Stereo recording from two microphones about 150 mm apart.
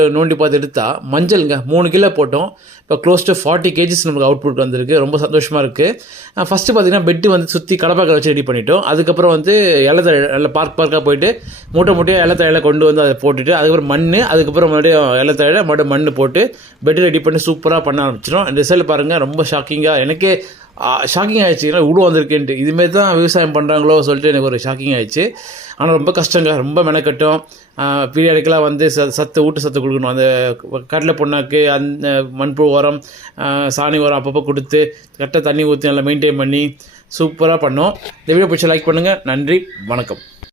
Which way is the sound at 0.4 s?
20° right (ahead or behind).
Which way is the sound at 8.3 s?
40° right (ahead or behind).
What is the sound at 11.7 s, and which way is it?
Speech, 35° right (ahead or behind).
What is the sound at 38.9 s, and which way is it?
Speech, 35° right (ahead or behind).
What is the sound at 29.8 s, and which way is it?
Speech, 40° right (ahead or behind).